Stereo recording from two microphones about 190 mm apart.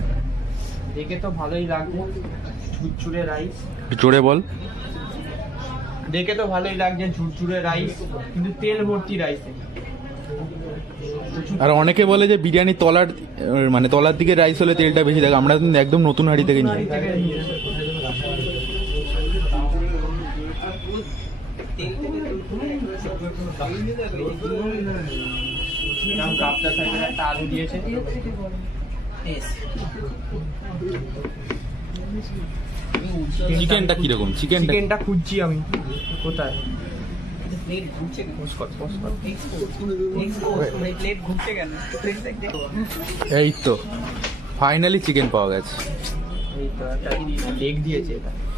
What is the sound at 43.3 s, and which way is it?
A man's voice, 25° right (ahead or behind).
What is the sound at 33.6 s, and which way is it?
A man's voice, 25° right (ahead or behind).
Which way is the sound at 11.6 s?
25° right (ahead or behind).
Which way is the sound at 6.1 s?
5° right (ahead or behind).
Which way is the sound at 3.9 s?
40° right (ahead or behind).